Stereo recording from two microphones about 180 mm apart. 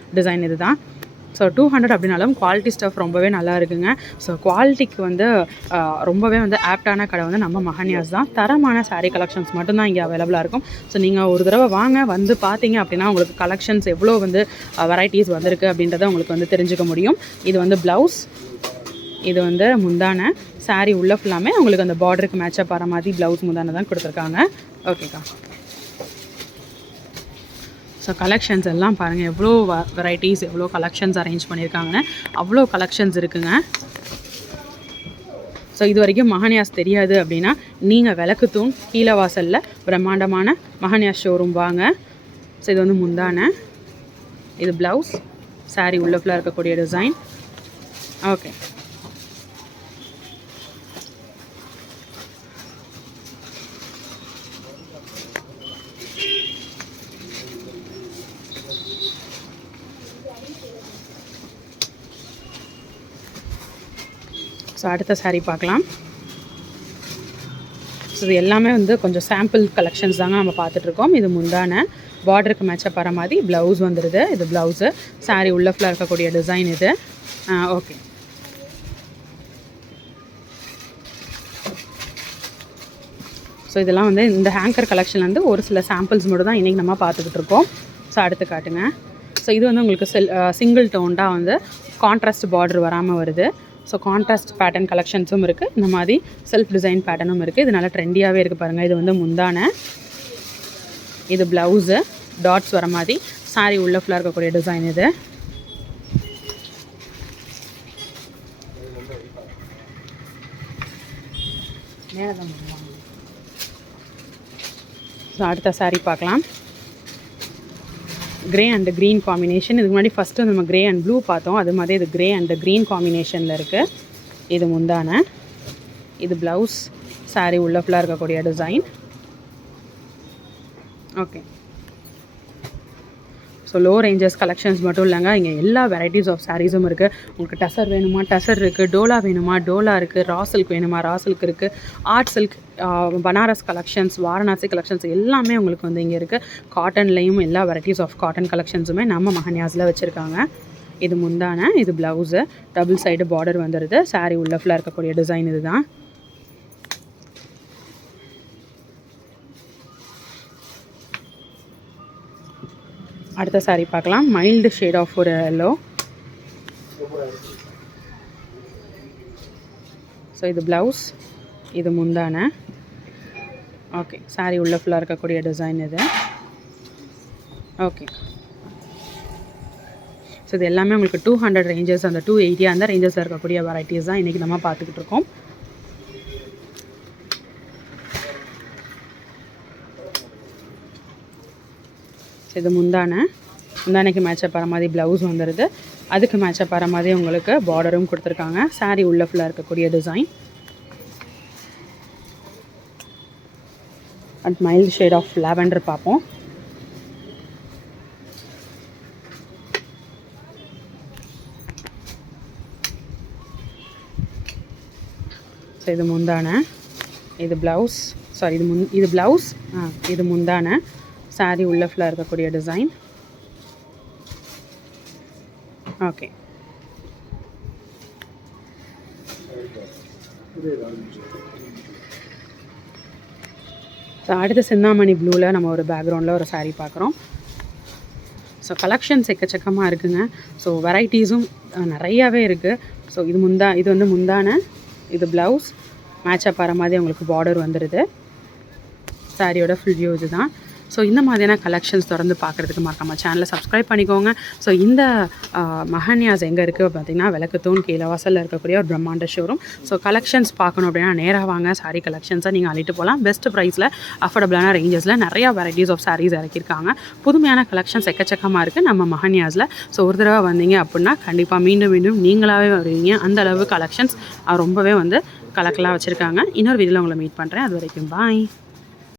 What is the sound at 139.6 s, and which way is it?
Speech, centre (ahead or behind).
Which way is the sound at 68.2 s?
Centre (ahead or behind).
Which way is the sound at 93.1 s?
Centre (ahead or behind).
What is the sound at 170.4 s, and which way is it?
Speech, 5° left (ahead or behind).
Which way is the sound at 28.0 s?
5° left (ahead or behind).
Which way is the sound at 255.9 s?
10° left (ahead or behind).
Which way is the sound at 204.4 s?
15° left (ahead or behind).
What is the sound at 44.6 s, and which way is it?
Speech, centre (ahead or behind).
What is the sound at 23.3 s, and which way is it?
Speech, centre (ahead or behind).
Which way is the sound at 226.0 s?
Centre (ahead or behind).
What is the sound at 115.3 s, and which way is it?
Speech, 5° left (ahead or behind).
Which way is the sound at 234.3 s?
5° left (ahead or behind).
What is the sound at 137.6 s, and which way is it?
Speech, 25° left (ahead or behind).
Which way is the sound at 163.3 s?
5° left (ahead or behind).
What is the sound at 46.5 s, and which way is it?
Speech, 5° right (ahead or behind).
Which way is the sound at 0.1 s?
5° left (ahead or behind).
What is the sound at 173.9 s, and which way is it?
Speech, 5° left (ahead or behind).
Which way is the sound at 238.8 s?
Centre (ahead or behind).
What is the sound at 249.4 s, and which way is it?
Speech, centre (ahead or behind).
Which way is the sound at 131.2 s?
Centre (ahead or behind).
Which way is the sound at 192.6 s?
Centre (ahead or behind).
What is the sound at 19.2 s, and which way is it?
Speech, 5° left (ahead or behind).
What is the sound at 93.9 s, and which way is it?
A woman's voice, 15° left (ahead or behind).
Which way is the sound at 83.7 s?
5° left (ahead or behind).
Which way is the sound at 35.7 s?
Centre (ahead or behind).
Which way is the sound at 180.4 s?
Centre (ahead or behind).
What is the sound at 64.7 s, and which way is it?
Speech, centre (ahead or behind).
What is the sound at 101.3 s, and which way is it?
A woman's voice, 5° left (ahead or behind).